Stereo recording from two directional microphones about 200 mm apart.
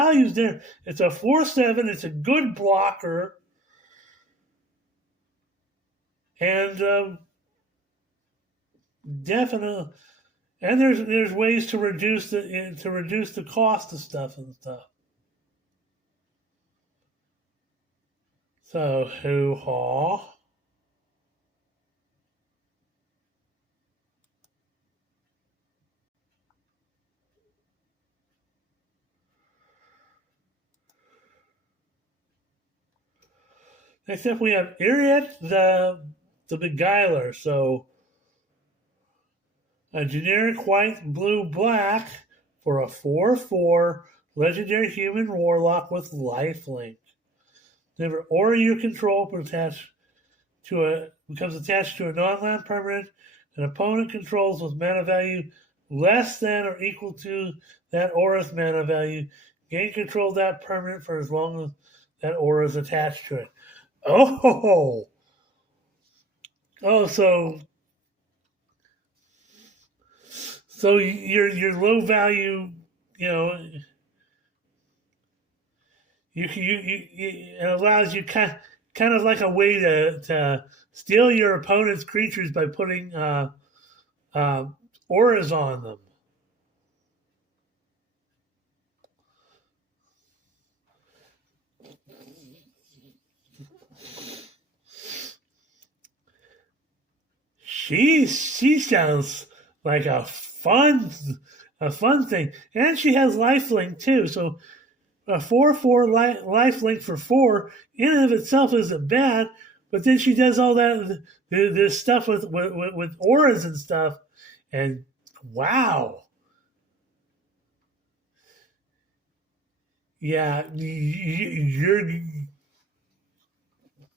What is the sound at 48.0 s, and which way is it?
Speech, 40° right (ahead or behind).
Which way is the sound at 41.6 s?
35° right (ahead or behind).